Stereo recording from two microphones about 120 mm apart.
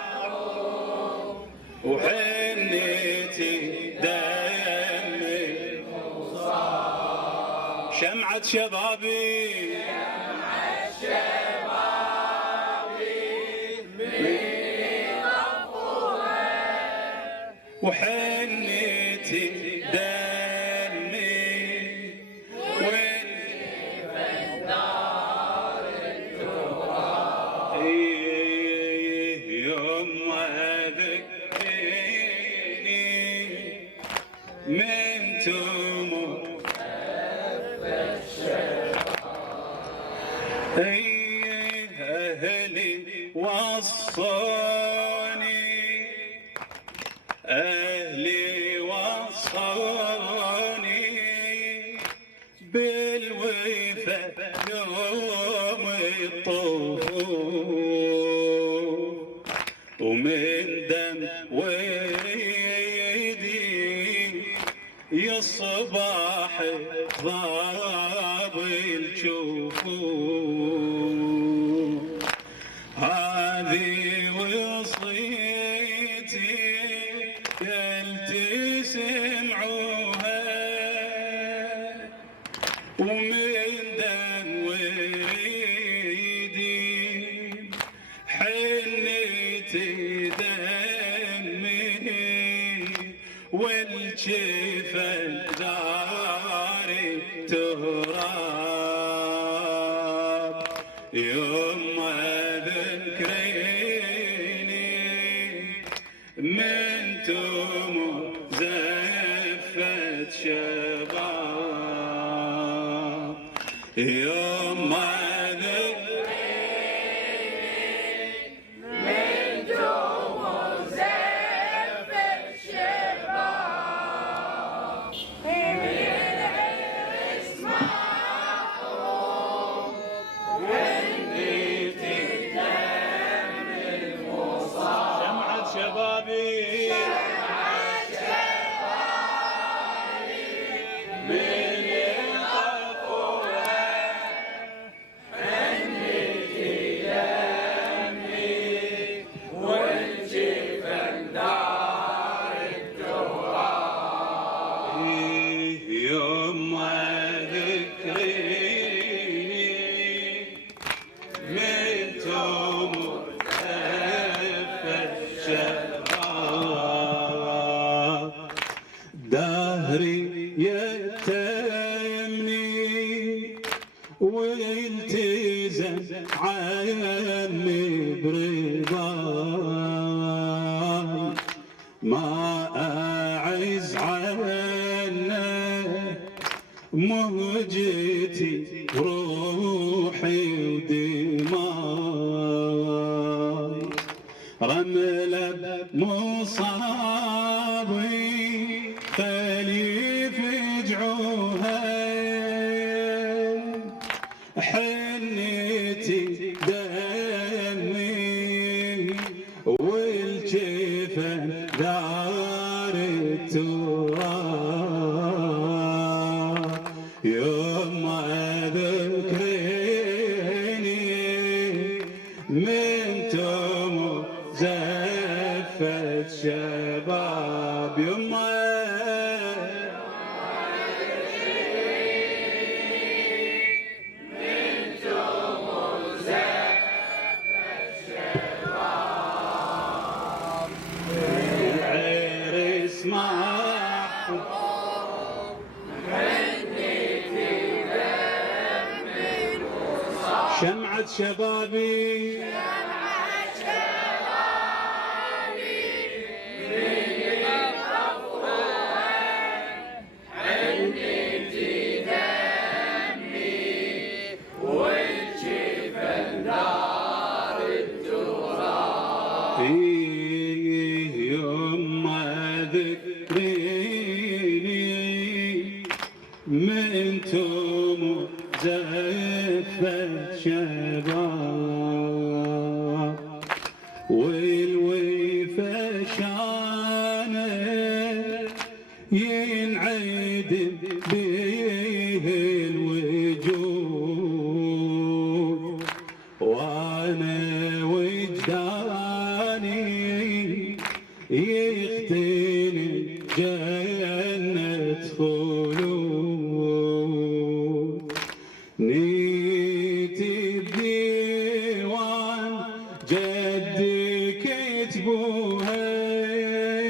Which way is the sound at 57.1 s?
15° left (ahead or behind).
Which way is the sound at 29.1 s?
15° left (ahead or behind).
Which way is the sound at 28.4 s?
45° right (ahead or behind).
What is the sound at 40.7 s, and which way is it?
Mantra, 15° left (ahead or behind).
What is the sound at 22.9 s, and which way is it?
Music, 15° left (ahead or behind).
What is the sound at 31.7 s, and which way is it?
Music, 15° left (ahead or behind).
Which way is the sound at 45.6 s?
15° left (ahead or behind).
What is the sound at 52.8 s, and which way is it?
Mantra, 15° left (ahead or behind).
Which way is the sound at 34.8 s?
15° left (ahead or behind).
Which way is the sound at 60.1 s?
15° left (ahead or behind).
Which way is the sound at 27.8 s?
40° right (ahead or behind).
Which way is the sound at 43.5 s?
15° left (ahead or behind).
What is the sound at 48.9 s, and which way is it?
Music, 15° left (ahead or behind).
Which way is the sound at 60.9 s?
15° left (ahead or behind).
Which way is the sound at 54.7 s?
15° left (ahead or behind).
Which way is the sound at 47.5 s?
15° left (ahead or behind).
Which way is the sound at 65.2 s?
15° left (ahead or behind).